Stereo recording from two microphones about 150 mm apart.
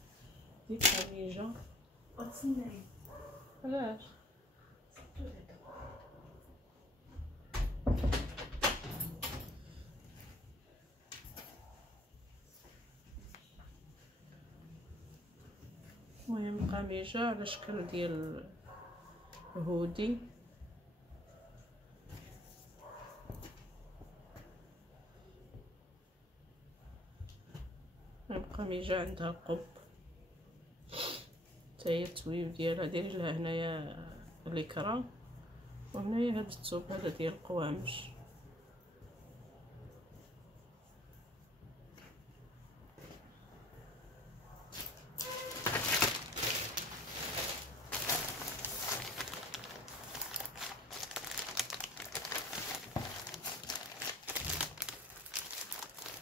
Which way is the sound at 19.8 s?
35° right (ahead or behind).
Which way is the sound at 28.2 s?
35° right (ahead or behind).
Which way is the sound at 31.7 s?
35° right (ahead or behind).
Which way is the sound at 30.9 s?
35° right (ahead or behind).